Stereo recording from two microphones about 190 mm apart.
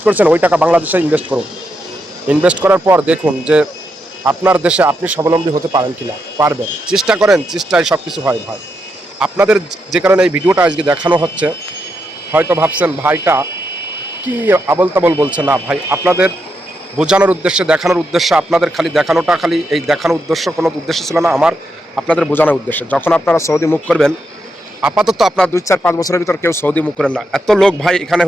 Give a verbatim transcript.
করছেন ওই টাকা বাংলাদেশে ইনভেস্ট করুন। ইনভেস্ট করার পর দেখুন যে আপনার দেশে আপনি স্বাবলম্বী হতে পারেন কিনা, পারবেন। চেষ্টা করেন, চেষ্টায় সব কিছু হয় ভাই। আপনাদের যে কারণে এই ভিডিওটা আজকে দেখানো হচ্ছে, হয়তো ভাবছেন ভাইটা কি আবল তাবল বলছে। না ভাই, আপনাদের বোঝানোর উদ্দেশ্যে, দেখানোর উদ্দেশ্যে, আপনাদের খালি দেখানোটা খালি এই দেখানোর উদ্দেশ্য কোনো উদ্দেশ্য ছিল না আমার, আপনাদের বোঝানোর উদ্দেশ্যে। যখন আপনারা সৌদি মুখ করবেন, আপাতত আপনার দুই চার পাঁচ বছরের ভিতর কেউ সৌদি মুখ করেন না। এত লোক ভাই এখানে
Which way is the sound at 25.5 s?
15° left (ahead or behind).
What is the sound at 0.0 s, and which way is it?
A man's voice, 10° right (ahead or behind).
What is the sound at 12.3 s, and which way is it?
A man's voice, 10° right (ahead or behind).